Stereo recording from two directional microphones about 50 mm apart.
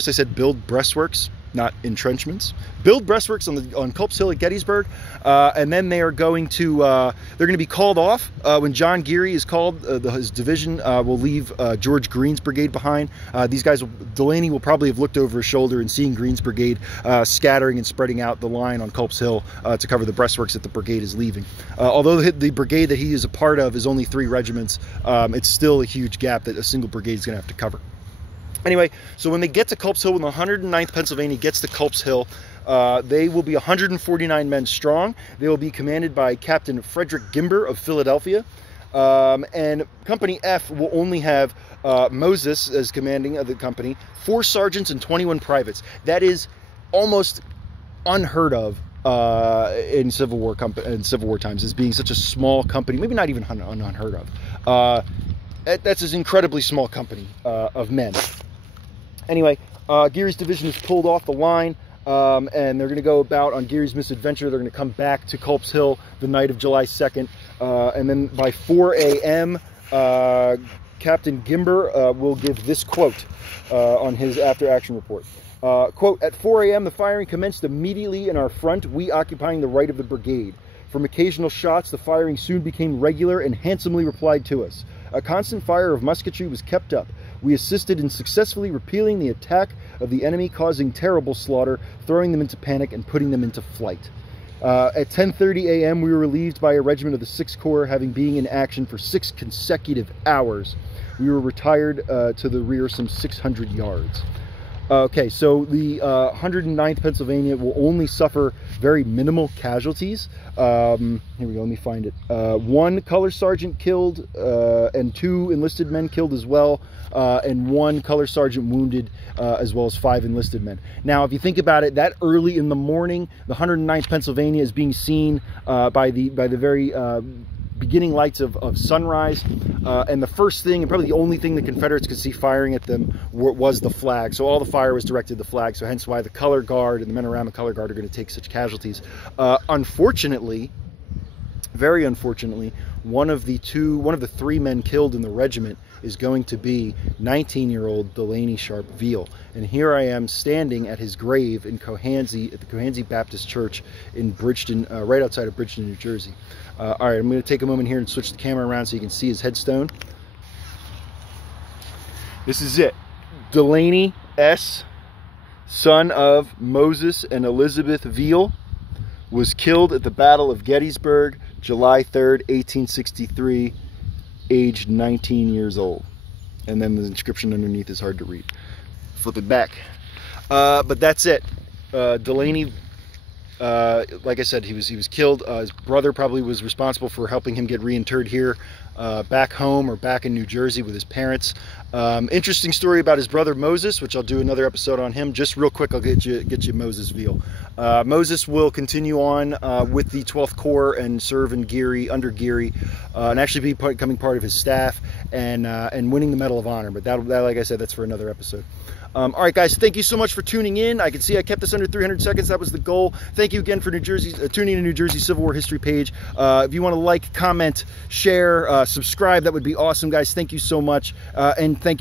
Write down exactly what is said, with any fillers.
I said build breastworks, not entrenchments. Build breastworks on the on Culp's Hill at Gettysburg, uh, and then they are going to uh, they're going to be called off uh, when John Geary is called. Uh, the, his division uh, will leave uh, George Green's brigade behind. Uh, these guys, will, Delaney will probably have looked over his shoulder and seen Green's brigade uh, scattering and spreading out the line on Culp's Hill uh, to cover the breastworks that the brigade is leaving. Uh, although the, the brigade that he is a part of is only three regiments, um, it's still a huge gap that a single brigade is going to have to cover. Anyway, so when they get to Culp's Hill, when the one hundred ninth Pennsylvania gets to Culp's Hill, uh, they will be one hundred forty-nine men strong. They will be commanded by Captain Frederick Gimber of Philadelphia. Um, and Company F will only have uh, Moses as commanding of the company, four sergeants and twenty-one privates. That is almost unheard of uh, in Civil War in Civil War times, as being such a small company. Maybe not even un unheard of. Uh, that's an incredibly small company uh, of men. Anyway, uh, Geary's division is pulled off the line, um, and they're going to go about on Geary's misadventure. They're going to come back to Culp's Hill the night of July second, uh, and then by four A M, uh, Captain Gimber uh, will give this quote uh, on his after-action report. Uh, quote, "At four A M, the firing commenced immediately in our front, we occupying the right of the brigade. From occasional shots, the firing soon became regular and handsomely replied to us. A constant fire of musketry was kept up. We assisted in successfully repelling the attack of the enemy, causing terrible slaughter, throwing them into panic, and putting them into flight. Uh, at ten thirty A M, we were relieved by a regiment of the sixth Corps, having been in action for six consecutive hours. We were retired uh, to the rear some six hundred yards. Uh, okay, so the uh, one hundred ninth Pennsylvania will only suffer very minimal casualties. Um, here we go, let me find it. Uh, one color sergeant killed uh, and two enlisted men killed as well, uh, and one color sergeant wounded uh, as well as five enlisted men. Now, if you think about it, that early in the morning, the one hundred ninth Pennsylvania is being seen uh, by the by the very uh, beginning lights of, of sunrise, uh, and the first thing and probably the only thing the Confederates could see firing at them was the flag. So all the fire was directed at the flag, so hence why the color guard and the men around the color guard are going to take such casualties. Uh, unfortunately, very unfortunately, one of the two, one of the three men killed in the regiment is going to be nineteen-year-old Delaney Sharp Veal. And here I am standing at his grave in Cohansey, at the Cohansey Baptist Church in Bridgeton, uh, right outside of Bridgeton, New Jersey. Uh, all right, I'm going to take a moment here and switch the camera around so you can see his headstone. This is it. Delaney S., son of Moses and Elizabeth Veal, was killed at the Battle of Gettysburg, July third, eighteen sixty-three, aged nineteen years old. And then the inscription underneath is hard to read. Flip it back. Uh, but that's it. Uh, Delaney, uh, like I said, he was he was killed. Uh, his brother probably was responsible for helping him get reinterred here, uh, back home or back in New Jersey with his parents. Um, interesting story about his brother Moses, which I'll do another episode on him. Just real quick, I'll get you get you Moses Veal. Uh, Moses will continue on uh, with the twelfth Corps and serve in Geary, under Geary, uh, and actually be part, becoming part of his staff and uh, and winning the Medal of Honor. But that, that, like I said, that's for another episode. Um, all right, guys, thank you so much for tuning in. I can see I kept this under three hundred seconds. That was the goal. Thank you again for New Jersey, uh, tuning in to New Jersey Civil War History page. Uh, if you want to like, comment, share, uh, subscribe, that would be awesome, guys. Thank you so much. Uh, and thank you.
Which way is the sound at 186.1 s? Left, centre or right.
Centre.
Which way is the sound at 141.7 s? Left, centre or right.
Centre.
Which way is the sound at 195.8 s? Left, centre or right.
Left.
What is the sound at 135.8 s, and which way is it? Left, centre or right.
Speech, centre.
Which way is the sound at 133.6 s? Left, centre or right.
Centre.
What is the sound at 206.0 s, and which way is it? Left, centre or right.
Speech, left.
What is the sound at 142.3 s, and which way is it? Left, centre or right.
Speech, left.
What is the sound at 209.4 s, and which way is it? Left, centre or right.
Speech, centre.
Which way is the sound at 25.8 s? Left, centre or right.
Left.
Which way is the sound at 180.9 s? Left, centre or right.
Left.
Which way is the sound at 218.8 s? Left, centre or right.
Centre.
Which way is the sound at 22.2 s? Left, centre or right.
Left.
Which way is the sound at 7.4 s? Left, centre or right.
Left.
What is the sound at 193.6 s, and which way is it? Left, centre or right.
Speech, left.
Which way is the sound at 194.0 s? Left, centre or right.
Centre.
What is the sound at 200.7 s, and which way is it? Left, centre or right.
Speech, centre.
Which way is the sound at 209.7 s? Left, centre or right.
Left.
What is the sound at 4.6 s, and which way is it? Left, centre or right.
Speech, centre.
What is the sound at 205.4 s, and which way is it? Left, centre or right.
Speech, left.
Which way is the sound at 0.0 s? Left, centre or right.
Left.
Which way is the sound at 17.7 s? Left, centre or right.
Left.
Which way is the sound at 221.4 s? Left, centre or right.
Centre.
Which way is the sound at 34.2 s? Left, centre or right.
Left.